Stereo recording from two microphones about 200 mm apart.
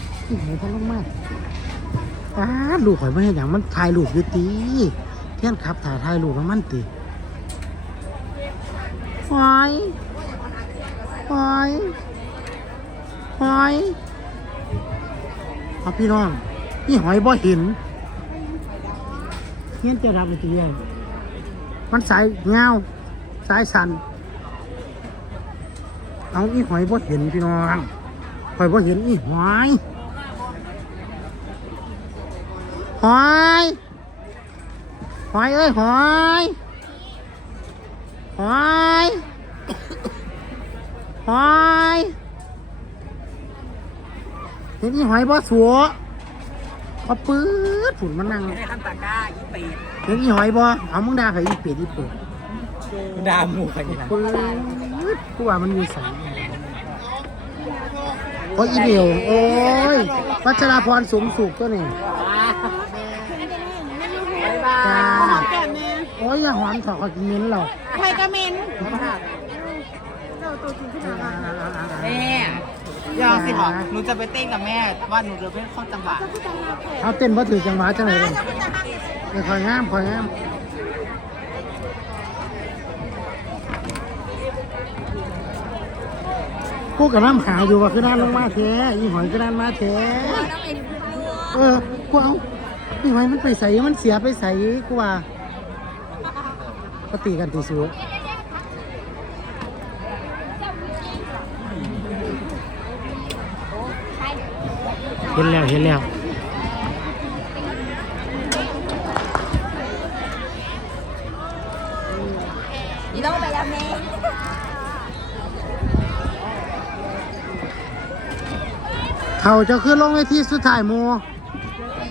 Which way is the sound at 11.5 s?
15° left (ahead or behind).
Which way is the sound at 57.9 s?
40° right (ahead or behind).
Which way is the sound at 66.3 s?
10° left (ahead or behind).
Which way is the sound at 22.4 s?
15° left (ahead or behind).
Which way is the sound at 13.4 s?
Centre (ahead or behind).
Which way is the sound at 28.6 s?
90° left.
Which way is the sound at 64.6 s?
Centre (ahead or behind).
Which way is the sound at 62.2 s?
35° right (ahead or behind).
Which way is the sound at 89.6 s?
70° left (ahead or behind).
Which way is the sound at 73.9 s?
35° right (ahead or behind).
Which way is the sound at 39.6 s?
20° right (ahead or behind).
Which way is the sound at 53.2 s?
35° right (ahead or behind).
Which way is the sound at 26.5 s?
10° left (ahead or behind).